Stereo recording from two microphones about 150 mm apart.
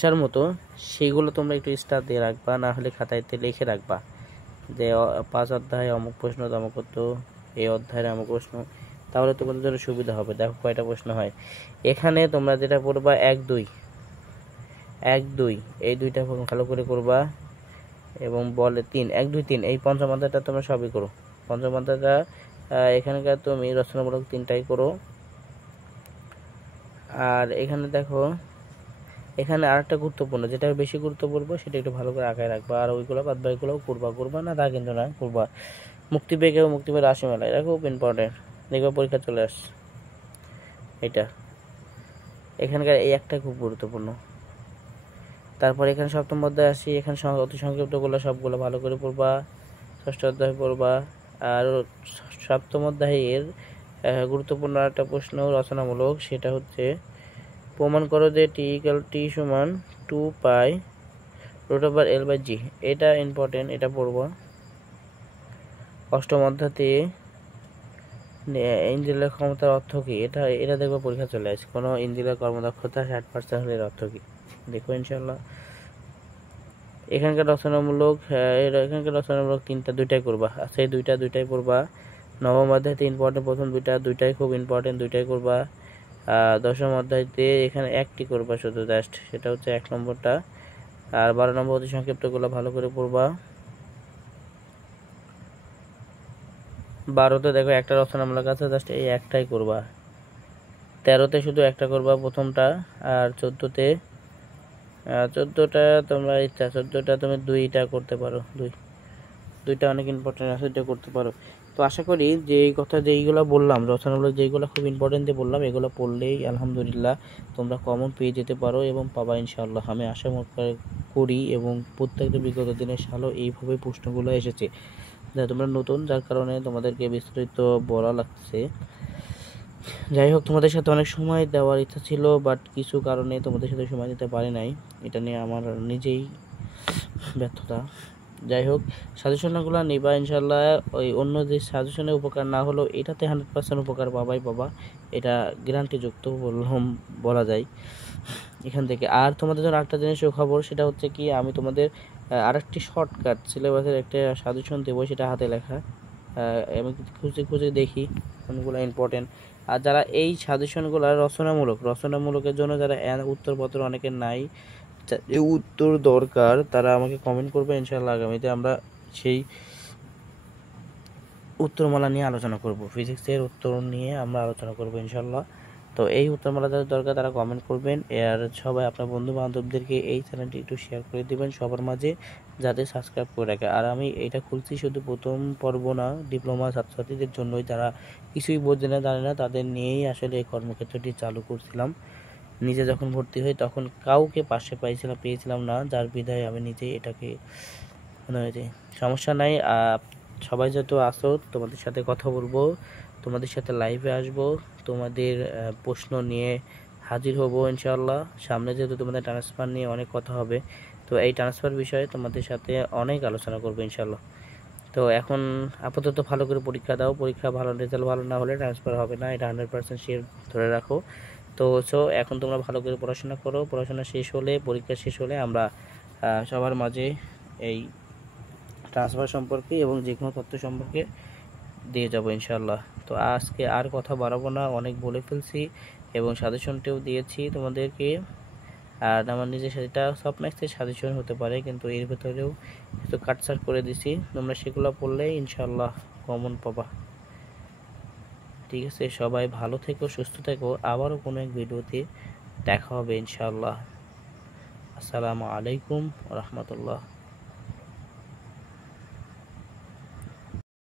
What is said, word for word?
আসার মতো সেগুলো তোমরা একটু স্টার দিয়ে রাখবা, না হলে খাতায়তে লিখে রাখবা যে পাঁচ অধ্যায় অমুক প্রশ্ন তমুক উত্তর, এই অধ্যায়ের অমুক প্রশ্ন, তাহলে তোমাদের জন্য সুবিধা হবে। দেখো কয়টা প্রশ্ন হয় এখানে, তোমরা যেটা পড়বা এক দুই এক দুই এই দুইটা ভালো করে করবা, এবং বলে তিন এক দুই তিন এই পঞ্চম অধ্যায়টা তোমরা সবই করো। পঞ্চম অধ্যায়টা এখানকার তুমি রচনামূলক তিনটাই করো। আর এখানে দেখো এখানে আরেকটা গুরুত্বপূর্ণ, যেটা বেশি গুরুত্বপূর্ণ সেটা একটু ভালো করে আঁকায় রাখবা, আর ওইগুলো বাদ বাকিগুলোও করবা করবা না তা কিন্তু না, করবা। মুক্তিবেগ এবং মুক্তিবেগ রাশি মেলায় রাখো, খুব ইম্পর্টেন্ট, দেখবা পরীক্ষা চলে আসছে এটা। এখানকার এই একটা খুব গুরুত্বপূর্ণ। তারপর এখানে সপ্তম অধ্যায় আসি, এখানে অতি সংক্ষিপ্তগুলো সবগুলো ভালো করে পড়বা, ষষ্ঠ অধ্যায় পড়বা। আর সপ্তম অধ্যায়ের গুরুত্বপূর্ণ একটা প্রশ্ন রচনামূলক, সেটা হচ্ছে প্রমাণ করো যে টি ইকুয়াল টি সমান two pi root over L by জি। এটা ইম্পর্টেন্ট, এটা পড়বা। অষ্টম অধ্যায়তে ইঞ্জিনিয়ার ক্ষমতার অর্থ কি, এটা এটা দেখবে পরীক্ষা চলে আসে, কোনো ইঞ্জিনিয়ার কর্মদক্ষতা ষাট পার্সেন্ট হলে অর্থ কি, দেখো ইনশাল্লাহ। এখানকার রচনামূলক এখানকার রচনামূলক তিনটা দুইটাই করবা, সেই দুইটা দুইটাই পড়বা। নবম অধ্যায়তে ইম্পর্টেন্ট প্রথম দুইটা দুইটাই খুব ইম্পর্টেন্ট, দুইটাই করবা। দশম অধ্যায়তে এখানে একটি করবা শুধু জাস্ট, সেটা হচ্ছে এক নম্বরটা। আর বারো নম্বর অতি সংক্ষিপ্তগুলো ভালো করে পড়বা। বারোতে দেখো একটা রচনামূলক আছে, জাস্ট এই একটাই করবা। তেরোতে শুধু একটা করবা প্রথমটা। আর চোদ্দোতে চোদ্দোটা তোমরা ইচ্ছা চোদ্দোটা তুমি দুইটা করতে পারো, দুই দুইটা অনেক ইম্পর্টেন্ট আছে, দুইটা করতে পারো। তো আশা করি যে এই কথা যেইগুলো বললাম রচনামূলক যেইগুলো খুব ইম্পর্টেন্ট দিয়ে বললাম, এগুলো পড়লেই আলহামদুলিল্লাহ তোমরা কমন পেয়ে যেতে পারো এবং পাবা ইনশাআল্লাহ। আমি আশা করি এবং প্রত্যেকটা বিগত দিনের সালও এইভাবে প্রশ্নগুলো এসেছে, যা তোমরা নতুন, যার কারণে তোমাদেরকে বিস্তারিত বলা লাগছে। যাই হোক, তোমাদের সাথে অনেক সময় দেওয়ার ইচ্ছা ছিল, বাট কিছু কারণে তোমাদের সাথে সময় দিতে পারি নাই, এটা নিয়ে আমার নিজেই ব্যর্থতা। যাই হোক, সাজেশনগুলো নিবা ইনশাল্লাহ। ওই অন্য যে সাজেশনে উপকার না হলেও এটাতে হান্ড্রেড পার্সেন্ট উপকার পাবাই পাবা, এটা গ্যারান্টিযুক্ত বললাম বলা যায় এখান থেকে। আর তোমাদের জন্য আরেকটা জিনিস খবর, সেটা হচ্ছে কি আমি তোমাদের আরেকটি শর্টকাট সিলেবাসের একটা সাজেশন দেবো, সেটা হাতে লেখা। আমি খুঁজে খুঁজে দেখি কোনগুলো ইম্পর্টেন্ট। আর যারা এই সাজেশনগুলো রচনামূলক রচনামূলকের জন্য যারা উত্তরপত্র অনেকের নাই, এই উত্তর দরকার, তারা আমাকে কমেন্ট করবে ইনশাআল্লাহ। আগামীতে আমরা সেই উত্তরমালা নিয়ে আলোচনা করব, ফিজিক্সের উত্তর নিয়ে আমরা আলোচনা করব ইনশাআল্লাহ। তো এই উত্তরমালা যাদের দরকার তারা কমেন্ট করবেন। আর সবাই আপনার বন্ধু বান্ধবদেরকে এই চ্যানেলটি একটু শেয়ার করে দেবেন সবার মাঝে, যাতে সাবস্ক্রাইব করে রাখে। আর আমি এটা খুলছি শুধু প্রথম পর্ব না, ডিপ্লোমা ছাত্রছাত্রীদের জন্যই, যারা কিছুই বোঝে না জানে না তাদের নিয়েই আসলে এই কর্মক্ষেত্রটি চালু করছিলাম। নিজে যখন ভর্তি হই তখন কাউকে পাশে পাইছিলাম পেয়েছিলাম না, যার বিধায় আমি নিজে এটাকে মনে হয়েছে সমস্যা নাই। সবাই যত আসো তোমাদের সাথে কথা বলবো, তোমাদের সাথে লাইভে আসবো, তোমাদের প্রশ্ন নিয়ে হাজির হব ইনশাআল্লাহ। সামনে যেহেতু তোমাদের ট্রান্সফার নিয়ে অনেক কথা হবে, তো এই ট্রান্সফার বিষয়ে তোমাদের সাথে অনেক আলোচনা করবো ইনশাআল্লাহ। তো এখন আপাতত ভালো করে পরীক্ষা দাও, পরীক্ষা ভালো রেজাল্ট ভালো না হলে ট্রান্সফার হবে না, এটা হান্ড্রেড পার্সেন্ট শিওর ধরে রাখো। তো সো এখন তোমরা ভালো করে পড়াশোনা করো, পড়াশোনা শেষ হলে পরীক্ষা শেষ হলে আমরা সবার মাঝে এই ট্রান্সফার সম্পর্কে এবং যে কোনো তথ্য সম্পর্কে দিয়ে যাবো ইনশাআল্লাহ। তো আজকে আর কথা বাড়াবো না, অনেক বলে ফেলছি এবং সাজেশনটিও দিয়েছি তোমাদেরকে। আর আমার নিজের সেটা সব ম্যাক্সের সাজেশন হতে পারে, কিন্তু এর ভেতরেও একটু কাটছাট করে দিছি, তোমরা সেগুলো পড়লে ইনশাআল্লাহ কমন পাবা। ঠিক আছে, সবাই ভালো থেকো, সুস্থ থেকো, আবারও কোনো এক ভিডিওতে দেখা হবে ইনশাআল্লাহ। আসসালামু আলাইকুম ওয়া রাহমাতুল্লাহ।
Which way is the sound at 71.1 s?
10° right (ahead or behind).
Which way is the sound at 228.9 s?
20° right (ahead or behind).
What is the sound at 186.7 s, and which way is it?
Speech, 5° left (ahead or behind).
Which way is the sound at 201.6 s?
15° right (ahead or behind).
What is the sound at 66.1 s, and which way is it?
Speech, 15° right (ahead or behind).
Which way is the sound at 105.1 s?
10° right (ahead or behind).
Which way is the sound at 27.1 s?
15° right (ahead or behind).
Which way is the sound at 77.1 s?
15° right (ahead or behind).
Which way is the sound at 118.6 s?
Centre (ahead or behind).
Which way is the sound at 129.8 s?
5° right (ahead or behind).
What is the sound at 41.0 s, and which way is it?
Speech, 20° right (ahead or behind).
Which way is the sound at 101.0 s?
10° right (ahead or behind).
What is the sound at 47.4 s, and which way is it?
Speech, 15° right (ahead or behind).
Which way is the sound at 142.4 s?
5° right (ahead or behind).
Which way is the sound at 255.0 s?
5° right (ahead or behind).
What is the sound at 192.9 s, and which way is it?
Speech, 5° right (ahead or behind).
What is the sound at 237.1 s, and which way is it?
Speech, 5° right (ahead or behind).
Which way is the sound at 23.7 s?
15° right (ahead or behind).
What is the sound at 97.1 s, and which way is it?
Speech, 15° right (ahead or behind).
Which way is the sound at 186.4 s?
20° left (ahead or behind).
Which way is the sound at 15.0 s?
20° right (ahead or behind).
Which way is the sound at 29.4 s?
15° right (ahead or behind).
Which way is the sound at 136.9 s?
Centre (ahead or behind).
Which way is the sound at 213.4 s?
5° right (ahead or behind).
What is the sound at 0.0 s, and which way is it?
Speech, 25° right (ahead or behind).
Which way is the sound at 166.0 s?
Centre (ahead or behind).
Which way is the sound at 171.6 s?
5° left (ahead or behind).